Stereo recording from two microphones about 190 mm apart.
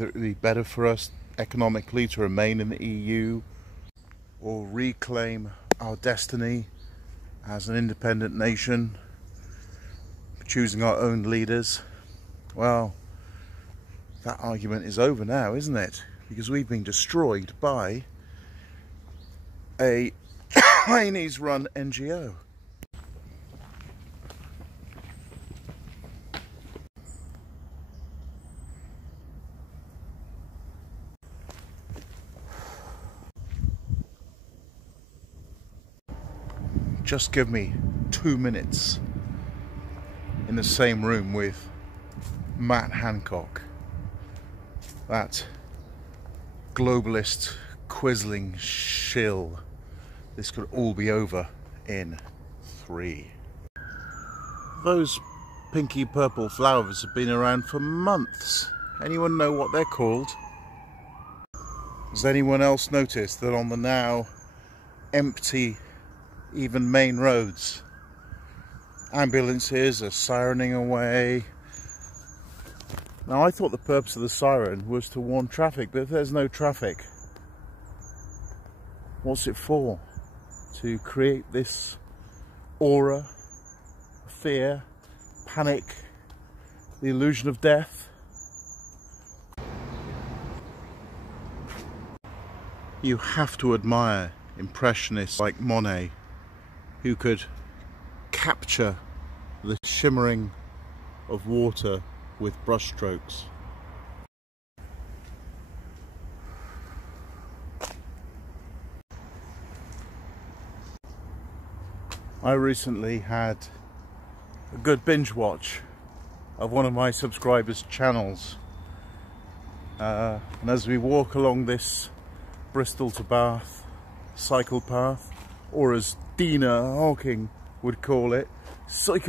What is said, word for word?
Would it be better for us economically to remain in the E U or reclaim our destiny as an independent nation, choosing our own leaders? Well, that argument is over now, isn't it? Because we've been destroyed by a Chinese-run N G O. Just give me two minutes in the same room with Matt Hancock, that globalist quisling shill. This could all be over in three. Those pinky purple flowers have been around for months. Anyone know what they're called? Has anyone else noticed that on the now empty even main roads, ambulances are sirening away? Now, I thought the purpose of the siren was to warn traffic, but if there's no traffic, what's it for? To create this aura, fear, panic, the illusion of death? You have to admire impressionists like Monet, who could capture the shimmering of water with brushstrokes. I recently had a good binge watch of one of my subscribers' channels, uh, and as we walk along this Bristol to Bath cycle path, or as Dina Hawking would call it, cycle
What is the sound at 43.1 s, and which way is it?
Speech, 5° left (ahead or behind).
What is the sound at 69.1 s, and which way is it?
Speech, 10° left (ahead or behind).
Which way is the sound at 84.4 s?
10° left (ahead or behind).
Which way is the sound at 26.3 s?
25° left (ahead or behind).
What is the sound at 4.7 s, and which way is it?
Speech, 10° left (ahead or behind).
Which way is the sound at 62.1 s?
10° left (ahead or behind).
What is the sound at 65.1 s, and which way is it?
Speech, 10° left (ahead or behind).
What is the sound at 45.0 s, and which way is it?
Speech, 5° left (ahead or behind).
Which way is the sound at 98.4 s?
20° right (ahead or behind).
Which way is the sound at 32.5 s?
20° right (ahead or behind).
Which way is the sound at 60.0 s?
5° right (ahead or behind).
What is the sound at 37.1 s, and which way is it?
Speech, 10° left (ahead or behind).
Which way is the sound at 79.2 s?
10° left (ahead or behind).